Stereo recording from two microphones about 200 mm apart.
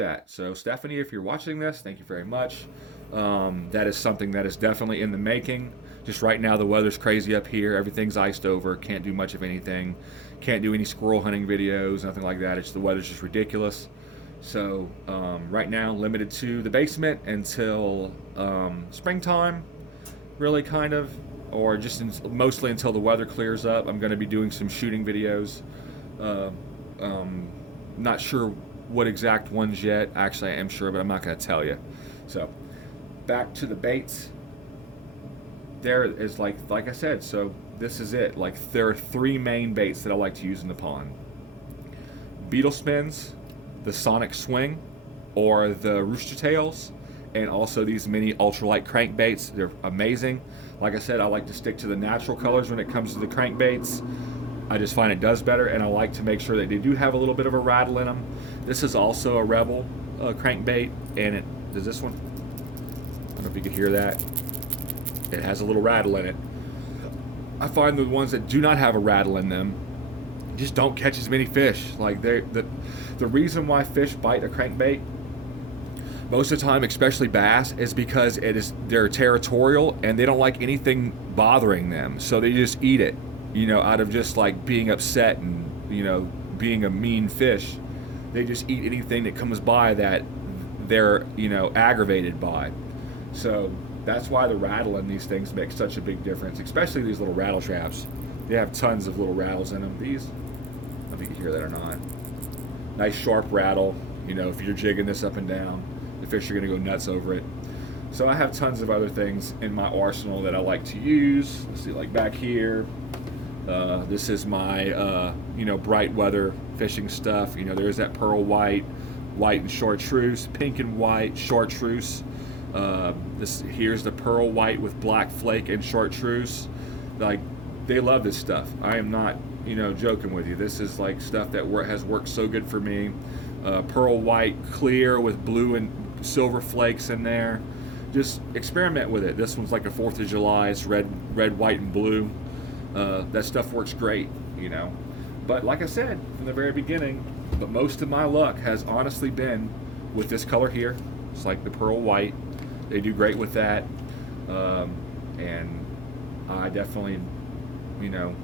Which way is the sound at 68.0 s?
65° right (ahead or behind).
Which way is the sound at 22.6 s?
65° right (ahead or behind).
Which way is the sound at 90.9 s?
60° right (ahead or behind).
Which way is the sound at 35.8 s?
65° right (ahead or behind).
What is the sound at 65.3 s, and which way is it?
Speech, 55° right (ahead or behind).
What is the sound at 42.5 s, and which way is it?
Speech, 60° right (ahead or behind).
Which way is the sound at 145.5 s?
65° right (ahead or behind).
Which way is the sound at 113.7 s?
65° right (ahead or behind).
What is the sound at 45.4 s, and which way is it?
Speech, 60° right (ahead or behind).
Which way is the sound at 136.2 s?
60° right (ahead or behind).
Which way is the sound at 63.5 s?
50° right (ahead or behind).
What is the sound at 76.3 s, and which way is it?
Speech, 60° right (ahead or behind).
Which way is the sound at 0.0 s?
65° right (ahead or behind).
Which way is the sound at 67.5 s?
60° right (ahead or behind).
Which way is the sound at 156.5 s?
65° right (ahead or behind).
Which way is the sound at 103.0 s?
65° right (ahead or behind).